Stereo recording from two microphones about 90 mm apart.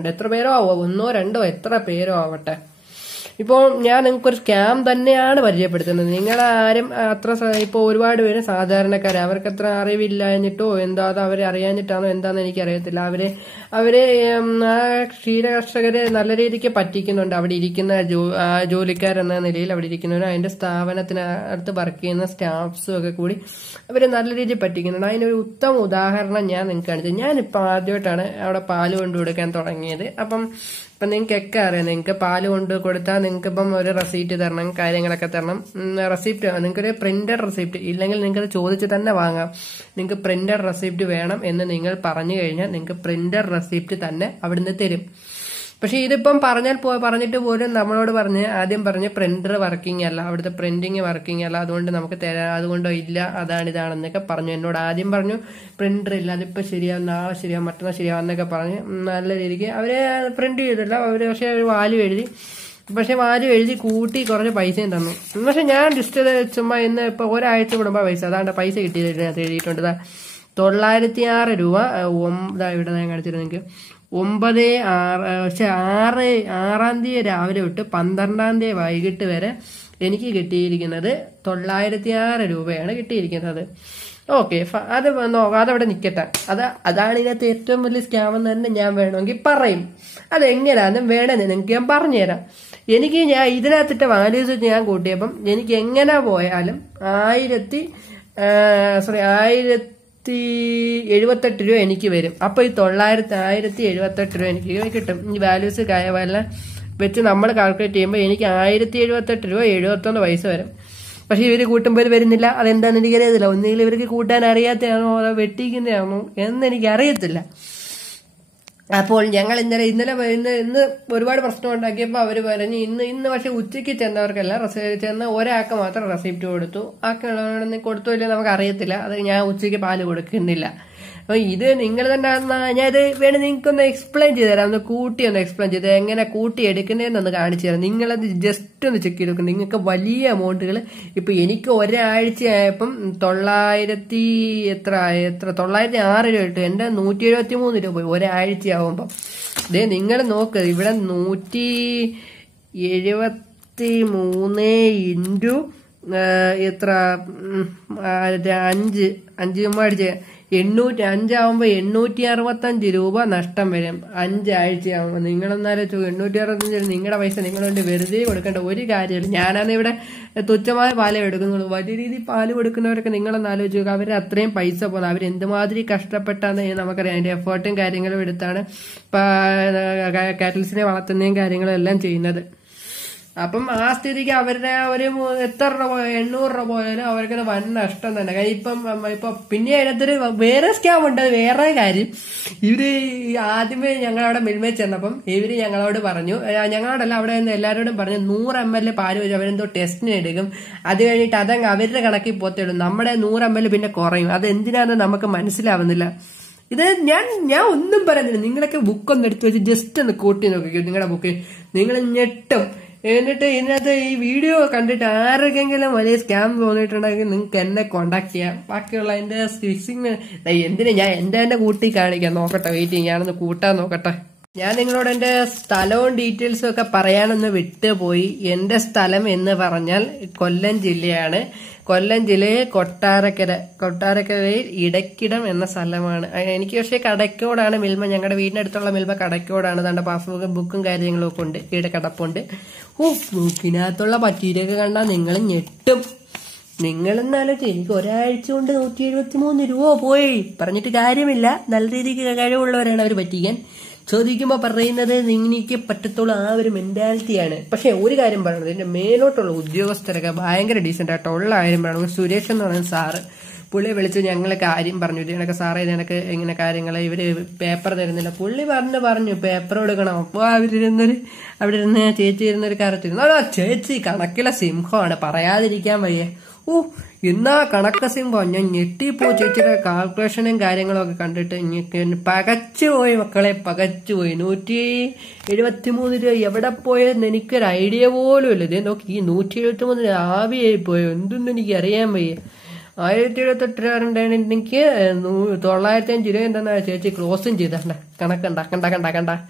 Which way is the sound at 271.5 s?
10° left (ahead or behind).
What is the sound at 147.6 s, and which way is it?
Speech, 25° right (ahead or behind).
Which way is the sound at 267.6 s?
15° right (ahead or behind).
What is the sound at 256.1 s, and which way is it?
Speech, 10° right (ahead or behind).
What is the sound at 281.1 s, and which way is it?
Speech, 10° left (ahead or behind).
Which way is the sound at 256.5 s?
30° right (ahead or behind).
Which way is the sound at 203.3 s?
15° left (ahead or behind).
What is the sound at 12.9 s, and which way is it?
Speech, 25° left (ahead or behind).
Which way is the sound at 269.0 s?
40° right (ahead or behind).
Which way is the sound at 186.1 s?
5° left (ahead or behind).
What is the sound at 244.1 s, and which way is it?
Speech, 80° left.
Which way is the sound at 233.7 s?
40° left (ahead or behind).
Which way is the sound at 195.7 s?
15° left (ahead or behind).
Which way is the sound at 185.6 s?
20° left (ahead or behind).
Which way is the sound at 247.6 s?
60° right (ahead or behind).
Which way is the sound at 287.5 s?
Centre (ahead or behind).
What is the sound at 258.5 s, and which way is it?
Speech, 45° right (ahead or behind).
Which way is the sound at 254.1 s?
55° left (ahead or behind).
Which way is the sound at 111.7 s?
20° right (ahead or behind).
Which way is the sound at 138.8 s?
20° right (ahead or behind).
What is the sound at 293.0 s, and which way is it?
Speech, 5° right (ahead or behind).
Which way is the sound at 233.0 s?
25° left (ahead or behind).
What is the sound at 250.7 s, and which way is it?
Speech, 45° left (ahead or behind).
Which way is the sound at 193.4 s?
Centre (ahead or behind).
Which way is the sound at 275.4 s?
40° left (ahead or behind).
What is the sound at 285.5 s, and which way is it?
Speech, 20° right (ahead or behind).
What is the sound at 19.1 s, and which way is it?
Speech, centre (ahead or behind).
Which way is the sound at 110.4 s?
Centre (ahead or behind).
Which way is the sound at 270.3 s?
10° left (ahead or behind).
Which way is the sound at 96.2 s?
30° right (ahead or behind).